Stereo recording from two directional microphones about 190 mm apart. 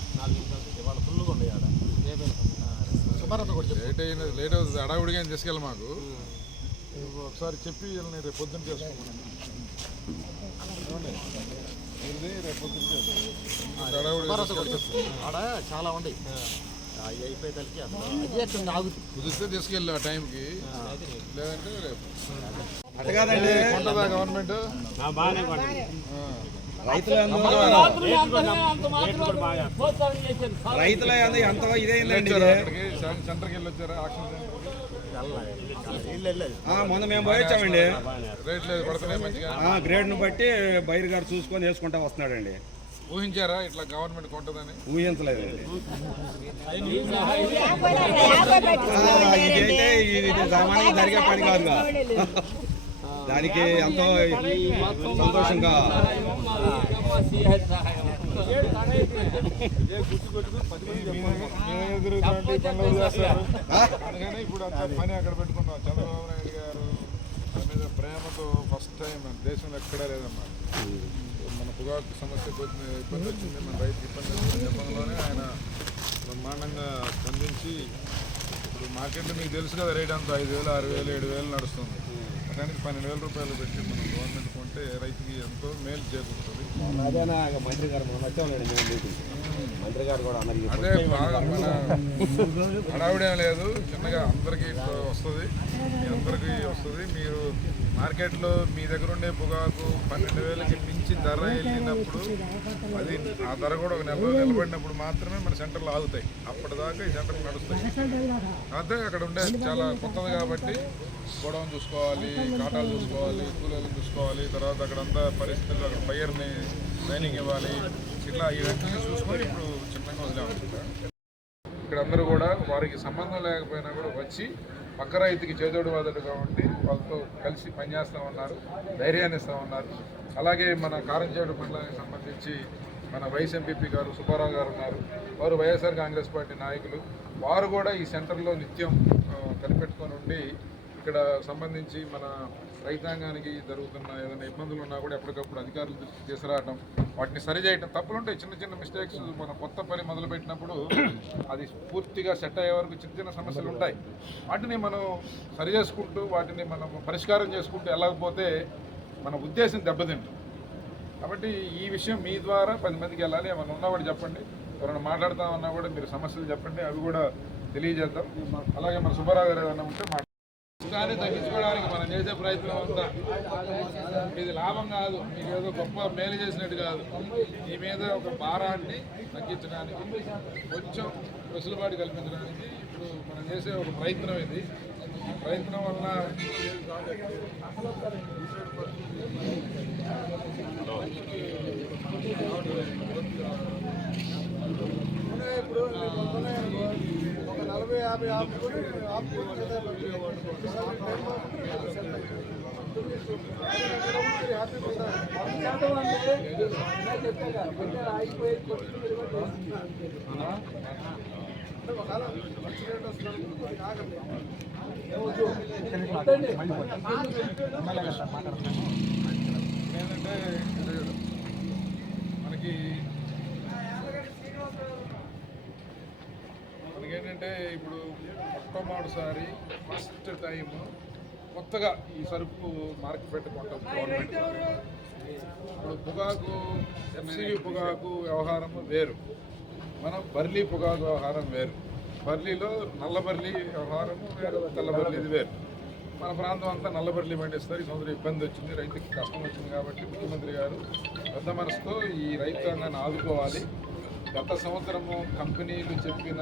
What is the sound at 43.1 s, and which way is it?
Speech, 5° left (ahead or behind).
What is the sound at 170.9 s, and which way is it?
Speech, centre (ahead or behind).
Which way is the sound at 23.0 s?
45° right (ahead or behind).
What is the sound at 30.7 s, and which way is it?
Speech, 60° right (ahead or behind).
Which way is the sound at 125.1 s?
5° left (ahead or behind).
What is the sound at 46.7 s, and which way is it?
Speech, 20° right (ahead or behind).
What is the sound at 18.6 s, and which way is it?
Speech, 5° right (ahead or behind).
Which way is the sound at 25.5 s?
60° left (ahead or behind).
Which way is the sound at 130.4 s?
10° left (ahead or behind).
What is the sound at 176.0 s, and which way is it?
Speech, centre (ahead or behind).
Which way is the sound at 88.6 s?
60° right (ahead or behind).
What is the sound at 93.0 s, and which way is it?
Speech, 5° right (ahead or behind).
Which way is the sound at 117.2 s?
Centre (ahead or behind).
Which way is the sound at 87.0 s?
40° left (ahead or behind).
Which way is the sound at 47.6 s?
40° left (ahead or behind).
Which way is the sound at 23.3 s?
45° right (ahead or behind).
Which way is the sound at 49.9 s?
60° right (ahead or behind).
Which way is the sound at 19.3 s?
10° left (ahead or behind).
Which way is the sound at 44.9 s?
65° right (ahead or behind).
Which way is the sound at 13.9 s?
Centre (ahead or behind).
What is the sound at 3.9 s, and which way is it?
Speech, 5° left (ahead or behind).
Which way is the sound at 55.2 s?
65° right (ahead or behind).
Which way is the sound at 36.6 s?
60° right (ahead or behind).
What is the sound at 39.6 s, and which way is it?
Speech, 65° right (ahead or behind).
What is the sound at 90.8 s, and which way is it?
Speech, centre (ahead or behind).